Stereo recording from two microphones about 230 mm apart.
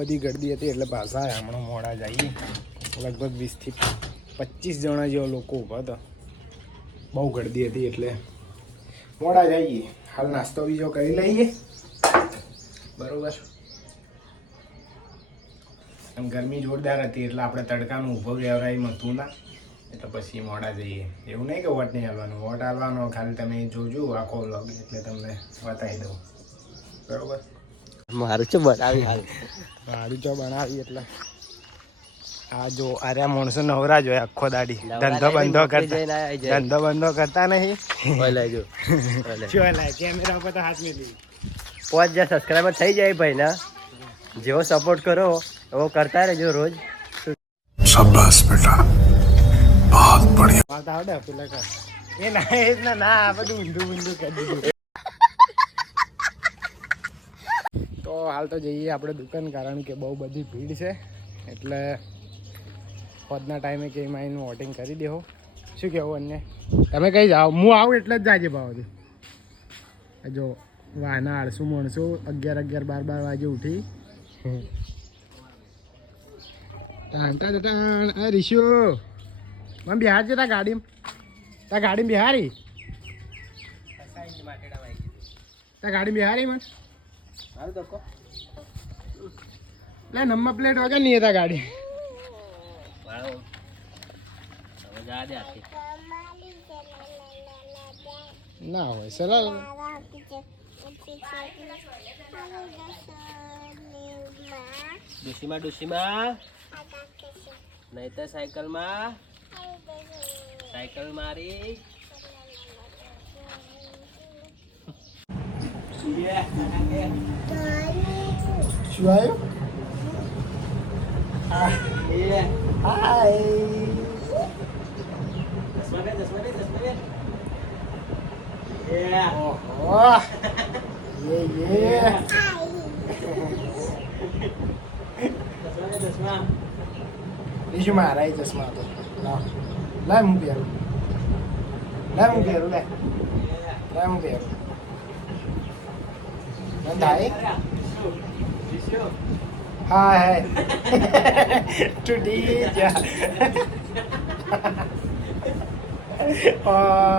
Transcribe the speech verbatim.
બધી ગરદી હતી એટલે પાછા હમણાં મોડા જઈએ. લગભગ વીસથી પચીસ જણા જેવા લોકો ઊભા હતા. બહુ ગરદી હતી એટલે મોડા જઈએ. હાલ નાસ્તો બીજો કરી લઈએ બરોબર. ગરમી જોરદાર હતી એટલે આપણે તડકાનું ઊભો રહેવરાયું હતું ના, એટલે પછી મોડા જઈએ. એવું નહીં કે વોટ નહીં હાલવાનું, વોટ હાલવાનો ખાલી તમે જોજો આખો વ્લોગ એટલે તમને બતાવી દઉં બરોબર. મારું છે બનાવી હાલ મારું જો બનાવી એટલે આ જો અરે માણસો નવરા જોય આખો દાડી ધંધો બંધો કરતા ધંધો બંધો કરતા નહીં. કેમેરા પર તો હાથ મેલી પાંચ હજાર સબસ્ક્રાઈબર થઈ જાય ભાઈ ના. જેવો સપોર્ટ કરો એવો કરતા રહેજો રોજ. શાબાશ બેટા બહુત બઢિયા. વાત આવડે પેલા કર એ ના એ ના ના બધું ઊંધું ઊંધું કરી દીધું. તો હાલ તો જઈએ આપણે દુકાન, કારણ કે બહુ બધી ભીડ છે એટલે પદના ટાઈમે કે એમાં વોટિંગ કરી દેવો. શું કહેવું અન્ય તમે કઈ જાઓ, હું આવું એટલે જ જાજે ભાવથી. જો વાના આળસુ માણસો અગિયાર અગિયાર બાર બાર વાગે ઉઠી ટાંટા ટાણ. આ રીશુ મને બિહાર છે તા ગાડીમાં, તા ગાડી બિહારી તા ગાડી બિહારી મને લે નંબર પ્લેટ વગર નહીં હતા ગાડી. ના હોય સરળ ડુસીમાં ડુસીમાં નહીં તો સાયકલમાં સાયકલ મારી. શું આવ્યું? બીજું મારા ચશ્મા તો લાય હું પહેરું લાય હું પહેરું લે લાય હું પહેરું થાય. હા હે તૂટી જા.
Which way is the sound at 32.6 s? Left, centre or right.
Centre.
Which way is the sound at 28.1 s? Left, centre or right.
Centre.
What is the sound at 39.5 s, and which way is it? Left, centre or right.
Speech, left.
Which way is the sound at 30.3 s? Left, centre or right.
Centre.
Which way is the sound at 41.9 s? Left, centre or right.
Centre.